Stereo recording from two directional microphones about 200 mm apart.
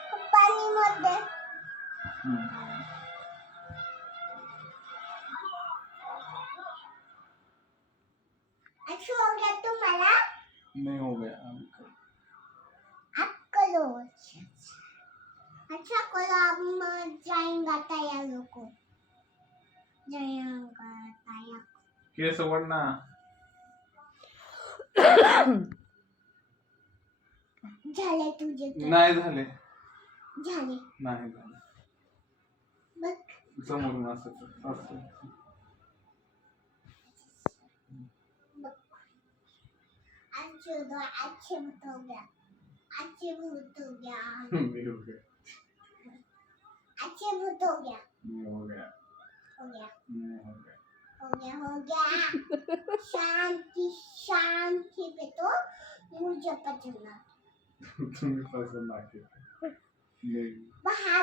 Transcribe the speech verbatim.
पानी मध्ये अच्छा हो गया तुम्हारा? नहीं हो गया अभी कर। आप करो। अच्छा करो अब जाएंगा तैयार लोगों जाएंगा तैयार केस वरना झाले तुझे नाही झाले झाले नाही झाले बघ समोरून असं असं अच्छे तो अच्छे हो गया अच्छे बहुत हो गया नहीं हो गया अच्छे बहुत हो गया नहीं हो गया हो गया नहीं हो गया हो गया हो गया शांति शांति पे तो मुझे पसंद आ तुम्हें पसंद आ गया नहीं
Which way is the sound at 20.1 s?
25° right (ahead or behind).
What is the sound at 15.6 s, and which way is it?
Child singing, 15° right (ahead or behind).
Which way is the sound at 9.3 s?
25° right (ahead or behind).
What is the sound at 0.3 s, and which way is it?
Child singing, 20° right (ahead or behind).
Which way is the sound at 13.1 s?
20° right (ahead or behind).